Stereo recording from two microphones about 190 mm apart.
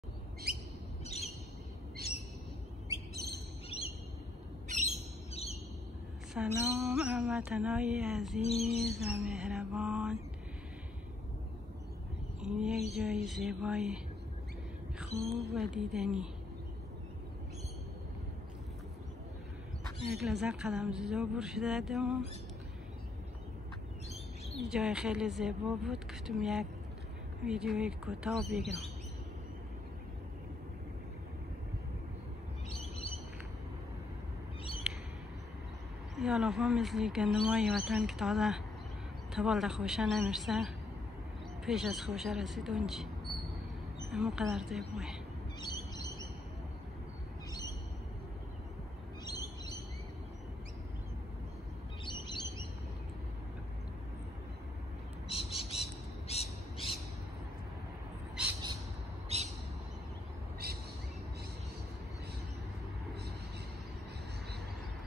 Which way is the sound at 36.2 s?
Centre (ahead or behind).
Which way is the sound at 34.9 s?
5° right (ahead or behind).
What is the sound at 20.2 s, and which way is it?
Speech, centre (ahead or behind).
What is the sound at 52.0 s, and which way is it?
Bird, 25° left (ahead or behind).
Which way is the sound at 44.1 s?
Centre (ahead or behind).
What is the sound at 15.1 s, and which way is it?
A woman's voice, 15° right (ahead or behind).